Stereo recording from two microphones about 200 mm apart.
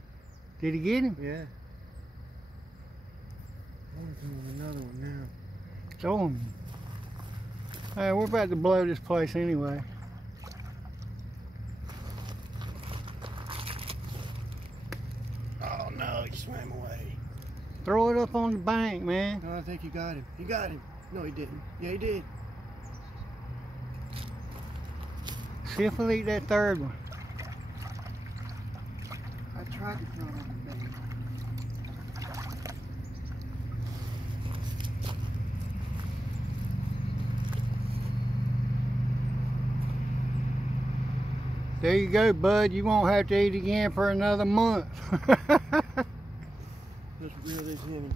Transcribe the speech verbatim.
Did it get him? Yeah. Another one now. Show him. Hey, we're about to blow this place anyway. Oh no, he swam away. Throw it up on the bank, man. No, I think you got him. You got him. No, he didn't. Yeah, he did. See if we'll eat that third one. I tried to throw it on the bank. There you go, bud. You won't have to eat again for another month. Let's reel this in.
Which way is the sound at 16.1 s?
40° right (ahead or behind).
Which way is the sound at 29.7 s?
15° right (ahead or behind).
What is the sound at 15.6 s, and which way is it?
Vehicle, 45° right (ahead or behind).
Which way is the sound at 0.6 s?
Centre (ahead or behind).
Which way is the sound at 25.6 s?
Centre (ahead or behind).